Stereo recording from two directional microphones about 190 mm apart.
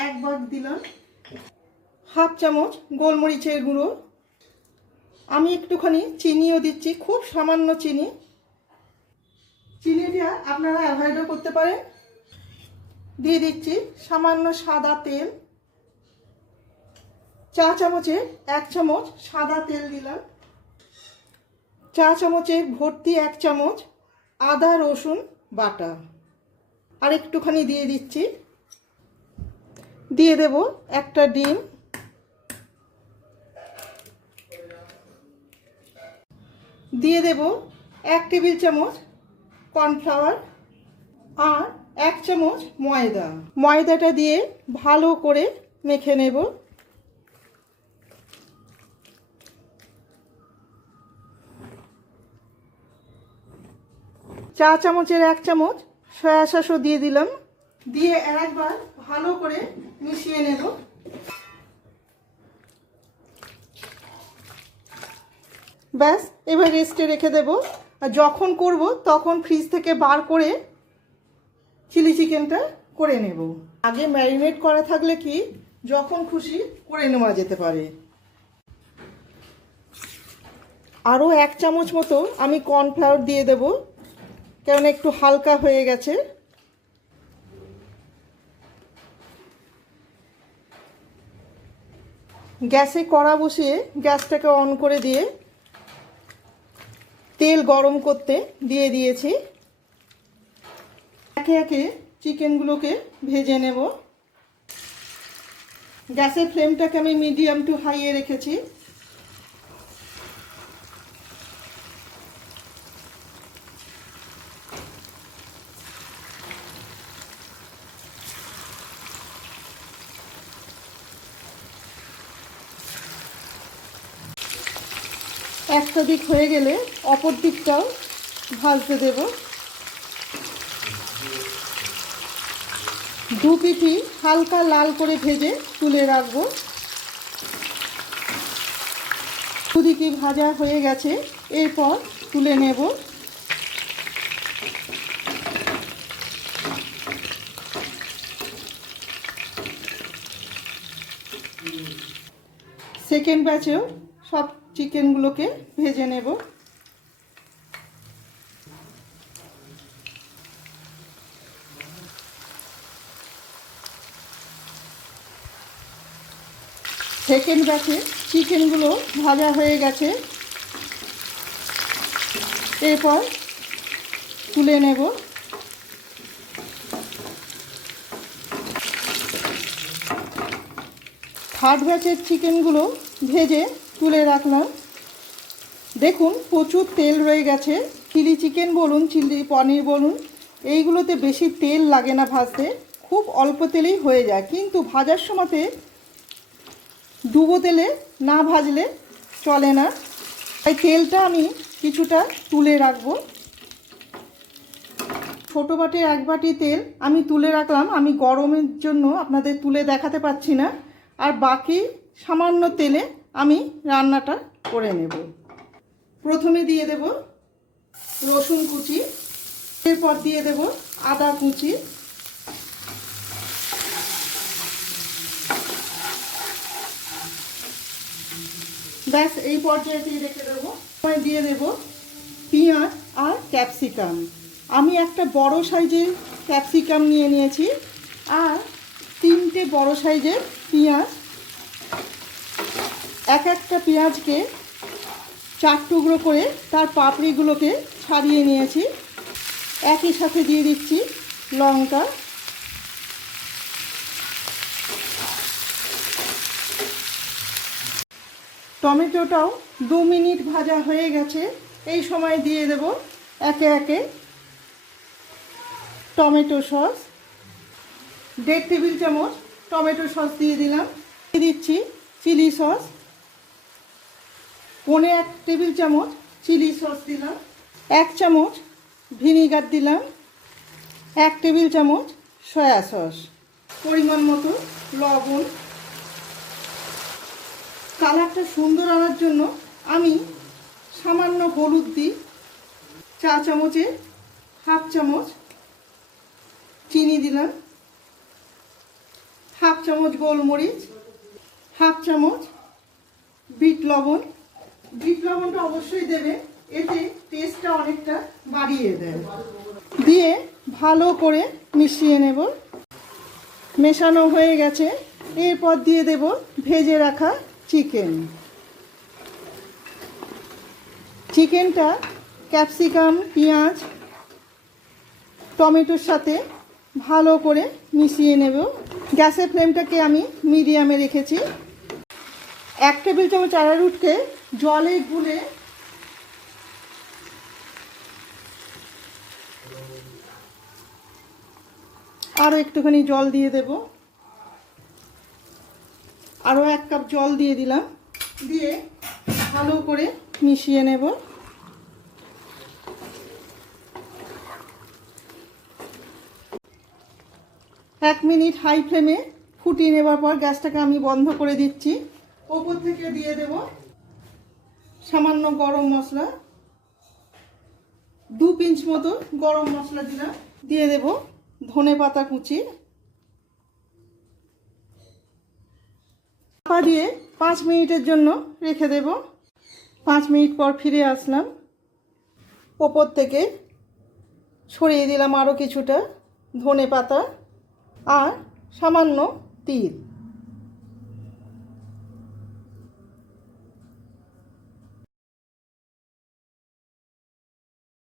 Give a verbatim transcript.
একবার দিলাম হাফ চামচ গোলমরিচের গুঁড়ো। আমি একটুখানি চিনিও দিচ্ছি, খুব সামান্য চিনি। চিনিটা আপনারা অ্যাভয়েডও করতে পারেন। দিয়ে দিচ্ছি সামান্য সাদা তেল, চা চামচের এক চামচ সাদা তেল দিলাম। চা চামচের ভর্তি এক চামচ আদা রসুন বাটা। আর একটুখানি দিয়ে দিচ্ছি, দিয়ে দেব একটা ডিম। দিয়ে দেব এক টেবিল চামচ কর্নফ্লাওয়ার আর এক চামচ ময়দা। ময়দাটা দিয়ে ভালো করে মেখে নেব। চা চামচের এক চামচ সয়া সসও দিয়ে দিলাম। দিয়ে একবার ভালো করে মিশিয়ে নেব। ব্যাস, এবার রেস্টে রেখে দেব। আর যখন করব তখন ফ্রিজ থেকে বার করে চিলি চিকেনটা করে নেব। আগে ম্যারিনেট করা থাকলে কি যখন খুশি করে নেওয়া যেতে পারে। আরও এক চামচ মতো আমি কর্নফ্লাওয়ার দিয়ে দেব, কারণ একটু হালকা হয়ে গেছে। গ্যাসে কড়া বসিয়ে গ্যাসটাকে অন করে দিয়ে তেল গরম করতে দিয়ে দিয়েছি। একে একে চিকেনগুলোকে ভেজে নেব। গ্যাসের ফ্লেমটাকে আমি মিডিয়াম টু হাইয়ে রেখেছি। একটা দিক হয়ে গেলে অপর দিকটাও ভাজতে দেব। দু পিঠি হালকা লাল করে ভেজে তুলে রাখবো। দুদিকে ভাজা হয়ে গেছে, এরপর তুলে নেব। সেকেন্ড ব্যাচেও সব চিকেনগুলোকে ভেজে নেব। সেকেন্ড ব্যাচে চিকেনগুলো ভাজা হয়ে গেছে, এরপর তুলে নেব। থার্ড ব্যাচের চিকেনগুলো ভেজে তুলে রাখলাম। দেখুন প্রচুর তেল রয়ে গেছে। চিলি চিকেন বলুন, চিলি পনির বলুন, এইগুলোতে বেশি তেল লাগে না ভাজতে, খুব অল্প তেলেই হয়ে যায়। কিন্তু ভাজার সময়তে ডুবো তেলে না ভাজলে চলে না, তাই তেলটা আমি কিছুটা তুলে রাখবো। ছোটো বাটি এক বাটি তেল আমি তুলে রাখলাম। আমি গরমের জন্য আপনাদের তুলে দেখাতে পাচ্ছি না। আর বাকি সামান্য তেলে আমি রান্নাটা করে নেব। প্রথমে দিয়ে দেব রসুন কুচি, এরপর দিয়ে দেব আদা কুচি, ব্যাস এই পর্যায়ে রেখে দেবো। দিয়ে দেব পেঁয়াজ আর ক্যাপসিকাম। আমি একটা বড় সাইজের ক্যাপসিকাম নিয়ে নিয়েছি আর তিনটে বড় সাইজের পেঁয়াজ। এক একটা পেঁয়াজকে চার টুকরো করে তার পাপড়িগুলোকে ছাড়িয়ে নিয়েছি। একই সাথে দিয়ে দিচ্ছি লঙ্কা, টমেটোটাও দু মিনিট ভাজা হয়ে গেছে। এই সময় দিয়ে দেব একে একে টমেটো সস, দেড় টেবিল চামচ টমেটো সস দিয়ে দিলাম। দিয়ে দিচ্ছি চিলি সস, পৌনে এক টেবিল চামচ চিলি সস দিলাম। এক চামচ ভিনিগার দিলাম, এক টেবিল চামচ সয়া সস, পরিমাণ মতো লবণ। কালারটা সুন্দর আনার জন্য আমি সামান্য হলুদ দিই, চা চামচে হাফ চামচ চিনি দিলাম, হাফ চামচ গোলমরিচ, হাফ চামচ বিট লবণ। বিট লবণটা অবশ্যই দেবে, এতে টেস্টটা অনেকটা বাড়িয়ে দেয়। দিয়ে ভালো করে মিশিয়ে নেব। মেশানো হয়ে গেছে, এরপর দিয়ে দেব ভেজে রাখা চিকেন। চিকেনটা ক্যাপসিকাম, পেঁয়াজ, টমেটোর সাথে ভালো করে মিশিয়ে নেব। গ্যাসের ফ্লেমটাকে আমি মিডিয়ামে রেখেছি। এক টেবিল চামচ অ্যারারুটকে জলে গুলে আরও একটুখানি জল দিয়ে দেব। আরও এক কাপ জল দিয়ে দিলাম, দিয়ে ভালো করে মিশিয়ে নেব। এক মিনিট হাই ফ্লেমে ফুটিয়ে নেবার পর গ্যাসটাকে আমি বন্ধ করে দিচ্ছি। ওপর থেকে দিয়ে দেব সামান্য গরম মশলা, দু পিঞ্চ মতো গরম মশলা দিলাম। দিয়ে দেব ধনে পাতা কুচি। চাপা দিয়ে পাঁচ মিনিটের জন্য রেখে দেব। পাঁচ মিনিট পর ফিরে আসলাম। ওপর থেকে ছড়িয়ে দিলাম আরও কিছুটা ধনে পাতা আর সামান্য তিল।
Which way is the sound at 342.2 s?
15° left (ahead or behind).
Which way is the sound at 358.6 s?
30° right (ahead or behind).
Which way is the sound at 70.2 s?
Centre (ahead or behind).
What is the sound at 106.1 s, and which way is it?
A woman's voice, 35° left (ahead or behind).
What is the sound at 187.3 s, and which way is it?
Speech, 30° left (ahead or behind).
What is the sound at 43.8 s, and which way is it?
Speech, 25° left (ahead or behind).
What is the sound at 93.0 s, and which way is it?
A woman's voice, 15° right (ahead or behind).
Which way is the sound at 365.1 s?
50° right (ahead or behind).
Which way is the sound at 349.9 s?
55° left (ahead or behind).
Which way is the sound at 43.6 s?
5° left (ahead or behind).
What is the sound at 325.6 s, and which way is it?
A woman's voice, 20° left (ahead or behind).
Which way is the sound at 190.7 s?
30° left (ahead or behind).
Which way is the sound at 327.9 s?
25° left (ahead or behind).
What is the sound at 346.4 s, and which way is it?
Speech, 35° left (ahead or behind).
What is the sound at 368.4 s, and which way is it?
Speech, 30° right (ahead or behind).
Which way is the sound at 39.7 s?
45° left (ahead or behind).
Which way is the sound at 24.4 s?
45° left (ahead or behind).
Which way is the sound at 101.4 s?
35° left (ahead or behind).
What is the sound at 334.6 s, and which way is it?
Speech, 5° left (ahead or behind).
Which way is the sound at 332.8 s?
5° right (ahead or behind).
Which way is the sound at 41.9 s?
30° left (ahead or behind).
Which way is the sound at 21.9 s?
40° left (ahead or behind).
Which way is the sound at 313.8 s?
35° left (ahead or behind).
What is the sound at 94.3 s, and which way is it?
Speech, 15° left (ahead or behind).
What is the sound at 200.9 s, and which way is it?
Speech, 30° left (ahead or behind).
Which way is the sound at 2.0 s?
40° left (ahead or behind).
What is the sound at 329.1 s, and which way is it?
A woman's voice, 15° left (ahead or behind).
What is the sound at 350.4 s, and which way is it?
A woman's voice, 30° left (ahead or behind).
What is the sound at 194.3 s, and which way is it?
Speech, 50° left (ahead or behind).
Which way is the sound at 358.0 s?
5° right (ahead or behind).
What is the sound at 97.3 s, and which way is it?
Speech, 20° left (ahead or behind).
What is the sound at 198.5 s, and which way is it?
Speech, 30° left (ahead or behind).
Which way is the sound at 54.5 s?
10° right (ahead or behind).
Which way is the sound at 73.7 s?
35° left (ahead or behind).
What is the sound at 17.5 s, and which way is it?
A woman's voice, 20° left (ahead or behind).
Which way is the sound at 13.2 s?
50° left (ahead or behind).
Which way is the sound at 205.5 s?
20° left (ahead or behind).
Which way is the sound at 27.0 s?
45° left (ahead or behind).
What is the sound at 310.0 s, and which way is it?
A woman's voice, 25° left (ahead or behind).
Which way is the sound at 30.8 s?
30° left (ahead or behind).